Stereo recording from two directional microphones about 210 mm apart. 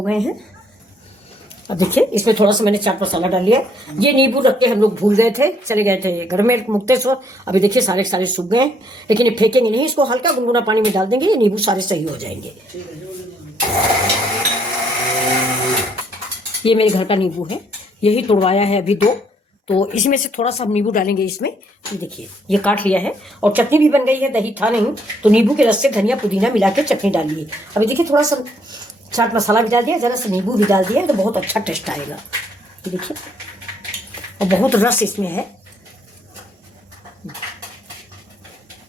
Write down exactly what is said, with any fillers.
गए हैं। अब देखिए इसमें थोड़ा सा मैंने चाट मसाला डाल लिया। ये नींबू रख के हम लोग भूल गए थे, चले गए थे घर में मुक्तेश्वर। अभी देखिए सारे सारे सूख गए, लेकिन ये फेंकेंगे नहीं, इसको हल्का गुनगुना पानी में डाल देंगे, ये नींबू सारे सही हो जाएंगे। ये मेरे घर का नींबू है, यही तोड़वाया है अभी दो, तो इसमें से थोड़ा सा हम नींबू डालेंगे इसमें। ये देखिए ये काट लिया है और चटनी भी बन गई है, दही था नहीं तो नींबू के रस से धनिया पुदीना मिला के चटनी डाल ली। अभी देखिए थोड़ा सा चाट मसाला भी डाल दिया, जरा सा नींबू भी डाल दिया तो बहुत अच्छा टेस्ट आएगा। ये देखिए और बहुत रस इसमें है।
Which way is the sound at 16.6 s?
25° left (ahead or behind).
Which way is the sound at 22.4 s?
5° left (ahead or behind).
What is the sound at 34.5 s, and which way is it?
Speech, 10° left (ahead or behind).